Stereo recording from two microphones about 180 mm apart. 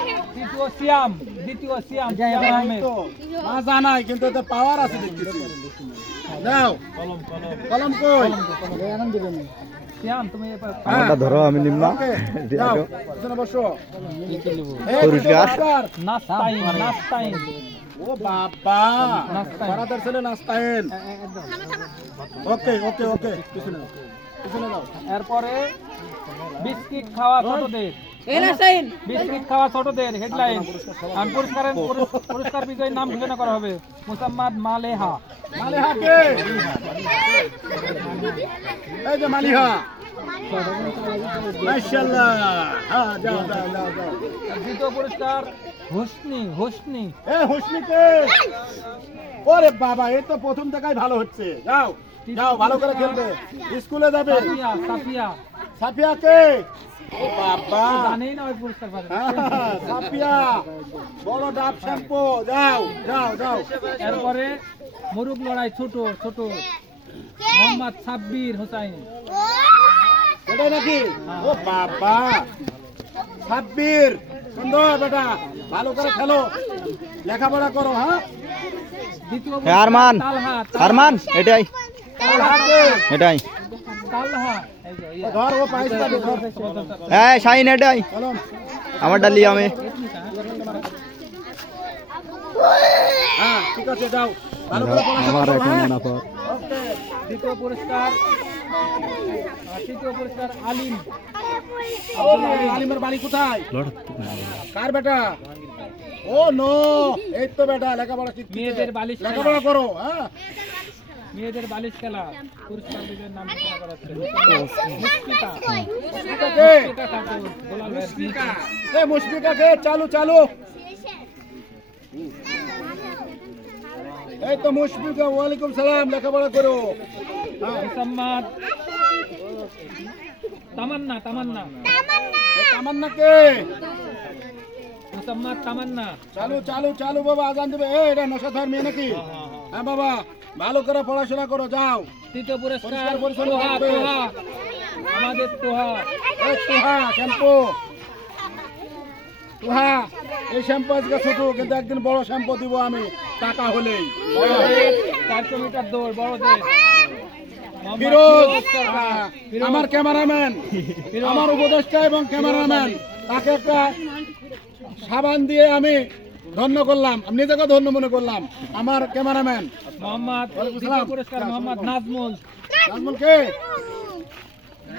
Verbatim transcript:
দ্বিতীয় সিয়াম দ্বিতীয় সিয়াম মা জানাই কিন্তু তো পাওয়ার আছে দেখতেছি দাও কলম কলম কলম কই আনন্দ দিবেন সিয়াম তুমি এটা ধরো আমি নিম্না দাও এখানে বসো পুরস্কার নাস্তাইন নাস্তাইন ও বাবা বারাদার ছেলে নাস্তাইন ওকে ওকে ওকে পিছনে দাও পিছনে দাও এরপরে বিস্কিট খাওয়া ছোটদের বিস্কিট খাওয়া ছোটদের হেডলাইন আর পুরস্কারের পুরস্কার বিজয়ীর নাম ঘোষণা করা হবে মুসাম্মাদ মালেহা মালেহা কে এই যে মালিহা মাশাআল্লাহ হ্যাঁ যাও যাও যাও দ্বিতীয় পুরস্কার হোসনি হোসনি এ হোসনি কে ওরে বাবা এই তো প্রথম থেকেই ভালো হচ্ছে যাও যাও ভালো করে খেলবে স্কুলে যাবে সাফিয়া সাফিয়া সাফিয়া কে ও বাবা জানেই না ওই পুরস্কার পাবে সাফিয়া বড় ডাব শ্যাম্পু যাও যাও যাও এরপরে মুরুগ লড়াই ছোট ছোট মোহাম্মদ সাব্বির হোসেন এটা নাকি ও বাবা সাব্বির সুন্দর বেটা ভালো করে খেলো লেখাপড়া করো হ্যাঁ দ্বিতীয় আরমান আরমান এটাই এটাই তালহা ধর ও পাইছটা ধর এই শাইন এটাই আমার ডালি আমি হ্যাঁ ঠিক আছে যাও ভালো করে আমার এখন না পর ওকে দ্বিতীয় পুরস্কার তৃতীয় পুরস্কার আলিম আলিমের বাড়ি কোথায় কার বেটা ও নো এই তো বেটা লেখাপড়া শিখতে মেয়েদের বালিশ লেখাপড়া করো হ্যাঁ মেয়েদের বালিশ খেলা পুরস্কার বিজয়ীর নাম ঘোষণা করা হচ্ছে মুশফিকা মুশফিকা ঠাকুর মুশফিকা এ মুশফিকা কে চালু চালু এই তো মুশফিকা ওয়া আলাইকুম সালাম লেখাপড়া করো মুসাম্মাদ তামান্না তামান্না তামান্না কে মুসাম্মাদ তামান্না চালু চালু চালু বাবা আজান দিবে এই এটা নশাধর মেয়ে নাকি হ্যাঁ বাবা ভালো করে পড়াশোনা করো যাও তৃতীয় পুরস্কার তোহা তোহা আমাদের তোহা এই তোহা শ্যাম্পু তোহা এই শ্যাম্পু আজকে ছোট কিন্তু একদিন বড় শ্যাম্পু দিব আমি টাকা হলেই চারশো মিটার দৌড় বড়দের ফিরোজ আমার ক্যামেরাম্যান আমার উপদেষ্টা এবং ক্যামেরাম্যান তাকে একটা সাবান দিয়ে আমি ধন্য করলাম আমি নিজেকে ধন্য মনে করলাম আমার ক্যামেরাম্যান মোহাম্মদ পুরস্কার মোহাম্মদ নাজমুল নাজমুল কে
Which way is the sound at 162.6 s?
30° left (ahead or behind).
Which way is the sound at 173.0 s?
25° left (ahead or behind).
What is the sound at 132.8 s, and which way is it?
Speech, 25° left (ahead or behind).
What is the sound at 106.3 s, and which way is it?
A man's voice, 20° left (ahead or behind).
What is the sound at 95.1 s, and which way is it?
Speech, 15° left (ahead or behind).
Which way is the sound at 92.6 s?
55° left (ahead or behind).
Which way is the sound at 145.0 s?
40° left (ahead or behind).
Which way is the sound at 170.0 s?
5° left (ahead or behind).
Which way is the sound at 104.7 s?
20° left (ahead or behind).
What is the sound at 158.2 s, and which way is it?
A man's voice, 35° left (ahead or behind).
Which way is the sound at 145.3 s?
40° left (ahead or behind).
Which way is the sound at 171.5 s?
5° left (ahead or behind).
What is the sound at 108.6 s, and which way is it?
A man's voice, centre (ahead or behind).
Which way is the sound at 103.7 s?
45° left (ahead or behind).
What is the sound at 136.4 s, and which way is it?
Speech, 25° left (ahead or behind).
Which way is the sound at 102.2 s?
5° left (ahead or behind).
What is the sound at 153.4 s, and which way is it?
Speech, 30° left (ahead or behind).